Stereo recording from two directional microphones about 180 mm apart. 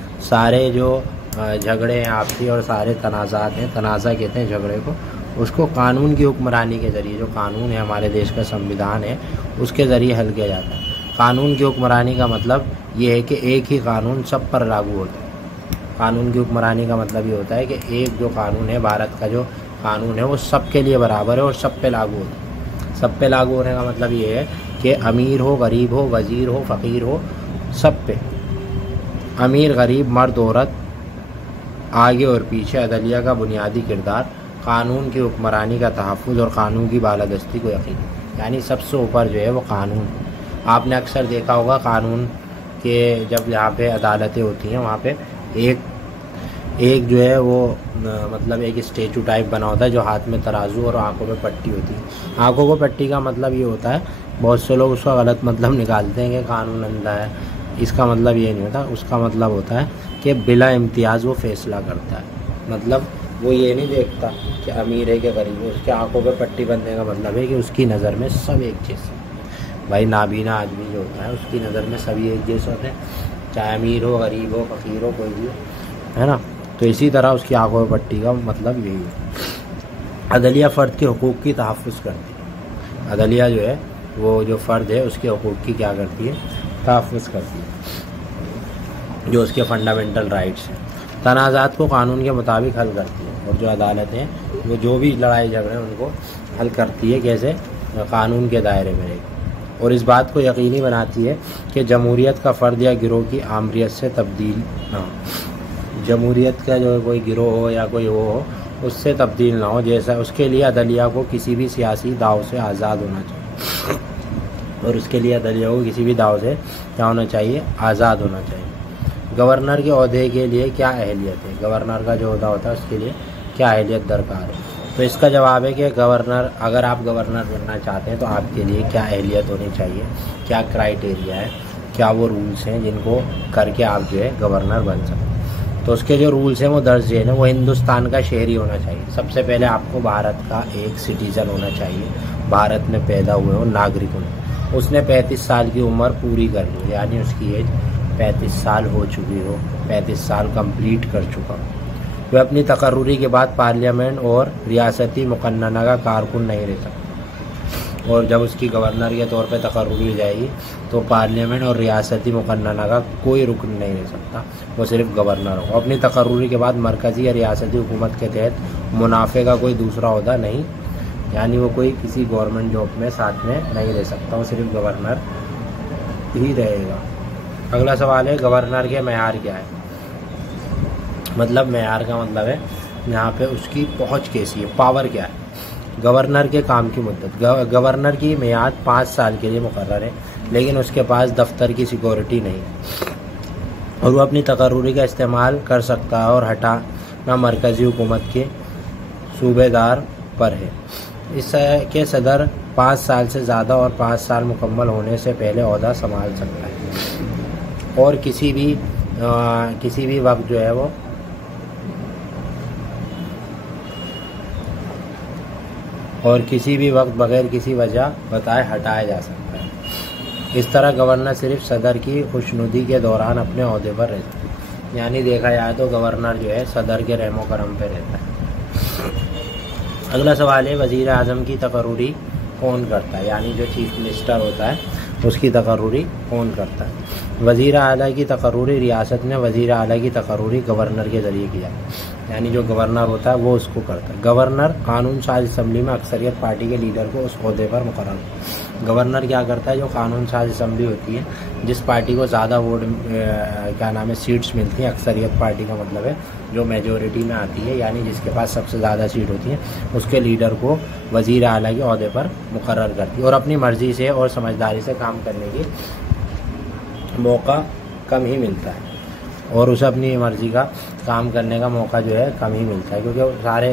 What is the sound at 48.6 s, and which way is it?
A man's voice, centre (ahead or behind).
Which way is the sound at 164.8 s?
5° left (ahead or behind).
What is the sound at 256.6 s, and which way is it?
A man's voice, 10° left (ahead or behind).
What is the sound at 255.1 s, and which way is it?
A man's voice, 15° left (ahead or behind).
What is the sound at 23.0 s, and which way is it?
A man's voice, 5° left (ahead or behind).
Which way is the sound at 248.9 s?
Centre (ahead or behind).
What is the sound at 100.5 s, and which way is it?
Speech, 15° right (ahead or behind).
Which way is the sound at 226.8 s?
5° right (ahead or behind).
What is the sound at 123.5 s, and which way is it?
Speech, centre (ahead or behind).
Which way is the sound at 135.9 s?
Centre (ahead or behind).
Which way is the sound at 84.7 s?
5° left (ahead or behind).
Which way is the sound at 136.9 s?
Centre (ahead or behind).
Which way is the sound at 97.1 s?
Centre (ahead or behind).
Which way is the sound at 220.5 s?
5° left (ahead or behind).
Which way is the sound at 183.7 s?
Centre (ahead or behind).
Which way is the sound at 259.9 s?
10° left (ahead or behind).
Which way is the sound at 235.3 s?
15° right (ahead or behind).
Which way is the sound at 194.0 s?
Centre (ahead or behind).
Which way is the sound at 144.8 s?
15° left (ahead or behind).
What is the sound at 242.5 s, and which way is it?
A man's voice, centre (ahead or behind).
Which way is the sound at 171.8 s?
15° right (ahead or behind).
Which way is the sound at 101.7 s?
5° left (ahead or behind).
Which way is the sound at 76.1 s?
Centre (ahead or behind).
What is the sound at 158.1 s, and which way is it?
Speech, centre (ahead or behind).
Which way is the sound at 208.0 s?
Centre (ahead or behind).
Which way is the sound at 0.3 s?
5° right (ahead or behind).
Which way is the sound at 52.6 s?
20° right (ahead or behind).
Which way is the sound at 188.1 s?
15° left (ahead or behind).